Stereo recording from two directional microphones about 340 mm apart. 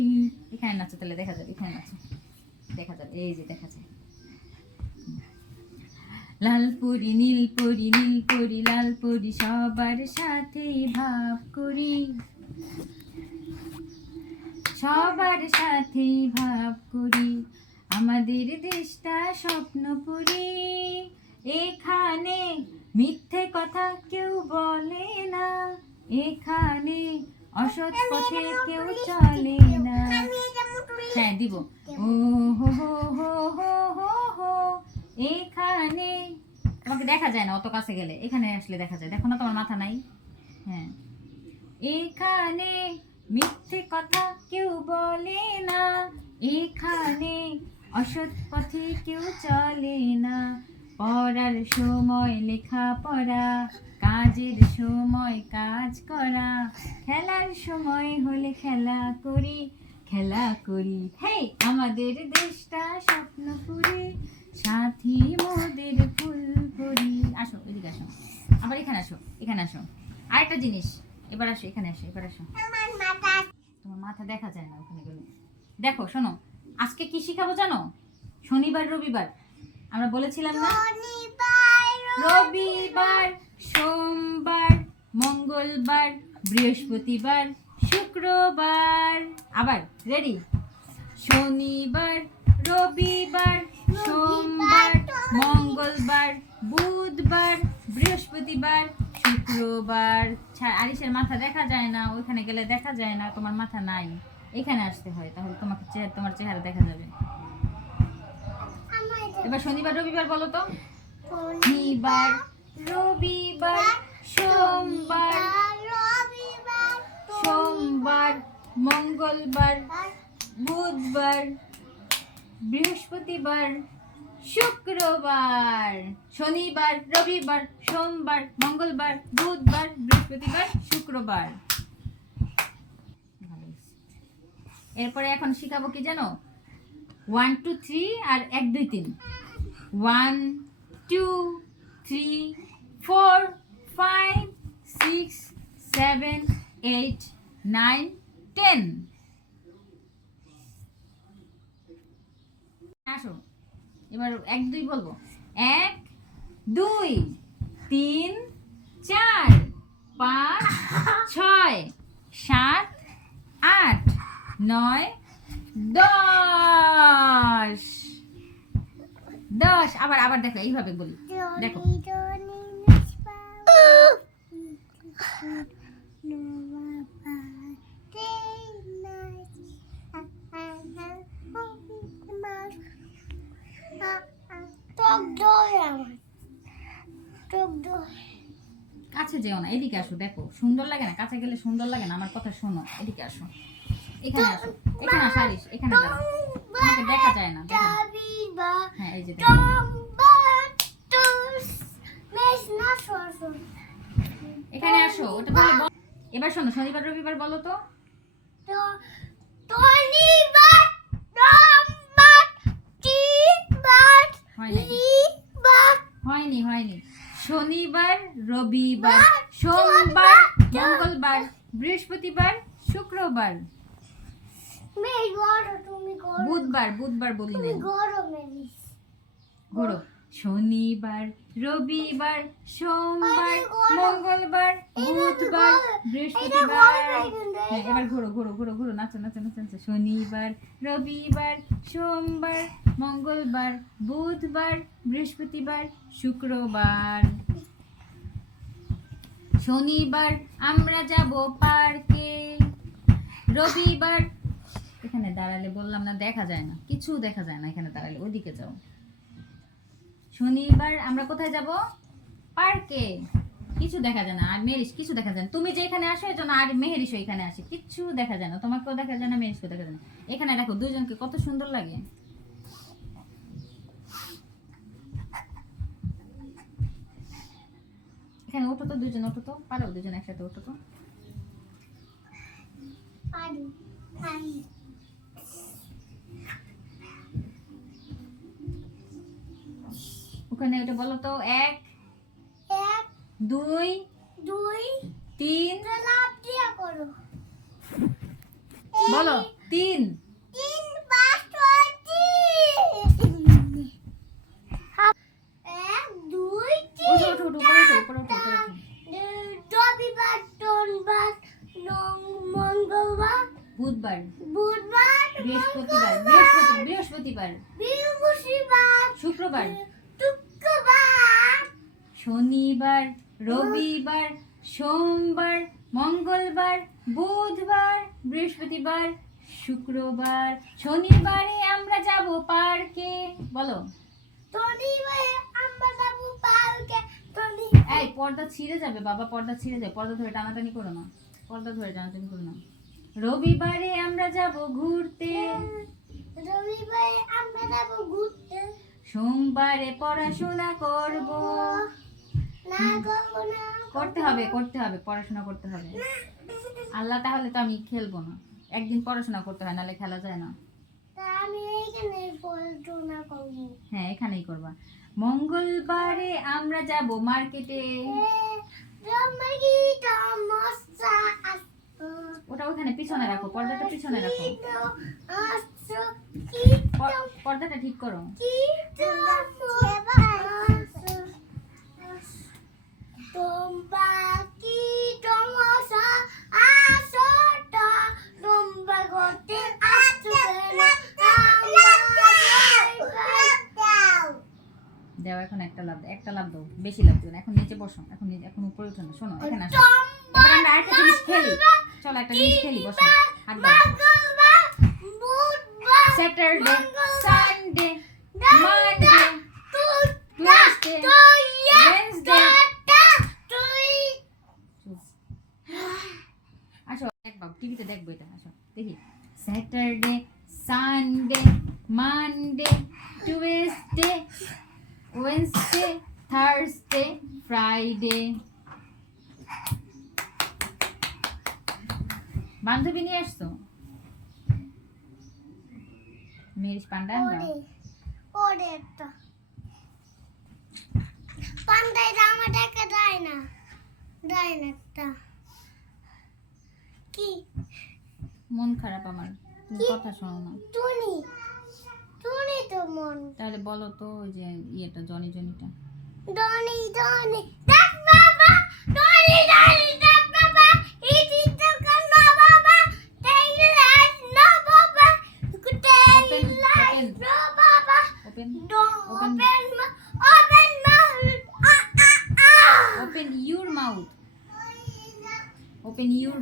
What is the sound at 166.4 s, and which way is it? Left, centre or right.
A woman's voice, centre.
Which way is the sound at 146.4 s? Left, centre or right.
Centre.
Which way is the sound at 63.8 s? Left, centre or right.
Centre.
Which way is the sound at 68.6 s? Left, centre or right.
Centre.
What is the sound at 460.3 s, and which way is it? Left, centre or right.
Child singing, centre.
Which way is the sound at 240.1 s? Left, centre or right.
Centre.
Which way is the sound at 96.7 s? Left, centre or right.
Centre.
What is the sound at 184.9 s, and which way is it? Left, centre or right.
Child singing, centre.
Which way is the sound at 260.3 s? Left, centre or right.
Centre.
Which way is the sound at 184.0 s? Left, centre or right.
Centre.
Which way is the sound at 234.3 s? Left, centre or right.
Centre.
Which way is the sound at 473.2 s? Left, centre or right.
Centre.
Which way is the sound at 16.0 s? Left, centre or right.
Centre.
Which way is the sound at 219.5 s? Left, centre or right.
Centre.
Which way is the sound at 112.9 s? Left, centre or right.
Centre.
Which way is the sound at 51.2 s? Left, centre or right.
Centre.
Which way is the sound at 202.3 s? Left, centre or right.
Centre.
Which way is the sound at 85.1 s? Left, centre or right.
Centre.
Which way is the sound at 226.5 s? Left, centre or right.
Centre.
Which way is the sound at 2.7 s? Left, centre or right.
Centre.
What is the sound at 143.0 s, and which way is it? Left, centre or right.
Child singing, centre.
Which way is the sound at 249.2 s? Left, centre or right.
Centre.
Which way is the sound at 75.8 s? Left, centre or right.
Centre.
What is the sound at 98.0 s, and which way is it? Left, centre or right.
A woman's voice, centre.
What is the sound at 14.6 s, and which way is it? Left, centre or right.
Speech, centre.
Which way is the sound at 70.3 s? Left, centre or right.
Centre.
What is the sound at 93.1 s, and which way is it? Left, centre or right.
Music, centre.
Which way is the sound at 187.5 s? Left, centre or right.
Centre.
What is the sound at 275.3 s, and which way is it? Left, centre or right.
Dog, centre.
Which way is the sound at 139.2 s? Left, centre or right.
Centre.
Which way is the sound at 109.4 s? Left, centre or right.
Centre.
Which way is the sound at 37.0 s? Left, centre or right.
Centre.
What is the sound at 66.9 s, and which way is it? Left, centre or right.
Finger snapping, centre.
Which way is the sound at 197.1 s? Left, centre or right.
Centre.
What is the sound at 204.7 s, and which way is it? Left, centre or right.
A child's voice, centre.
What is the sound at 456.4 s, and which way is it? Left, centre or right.
Child singing, centre.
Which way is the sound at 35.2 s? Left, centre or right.
Centre.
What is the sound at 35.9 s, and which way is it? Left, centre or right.
Child singing, centre.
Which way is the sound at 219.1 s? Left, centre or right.
Centre.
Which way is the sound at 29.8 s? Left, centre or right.
Centre.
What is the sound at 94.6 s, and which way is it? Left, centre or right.
Child singing, centre.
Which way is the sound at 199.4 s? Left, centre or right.
Centre.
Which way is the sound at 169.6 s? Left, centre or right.
Centre.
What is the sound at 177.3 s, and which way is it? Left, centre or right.
Child singing, centre.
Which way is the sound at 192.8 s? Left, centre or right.
Centre.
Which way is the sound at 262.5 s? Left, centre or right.
Centre.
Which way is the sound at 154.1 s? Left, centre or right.
Centre.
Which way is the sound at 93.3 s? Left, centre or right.
Centre.